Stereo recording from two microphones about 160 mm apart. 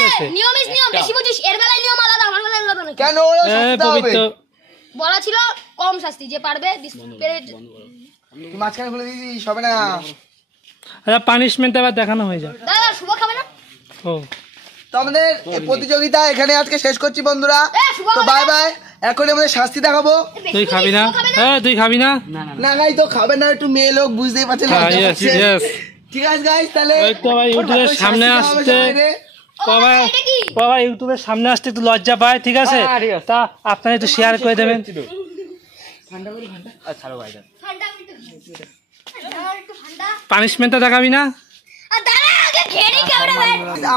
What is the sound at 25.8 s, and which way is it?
Speech, 40° right (ahead or behind).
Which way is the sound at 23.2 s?
50° right (ahead or behind).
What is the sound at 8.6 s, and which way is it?
Speech, 5° left (ahead or behind).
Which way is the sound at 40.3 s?
25° left (ahead or behind).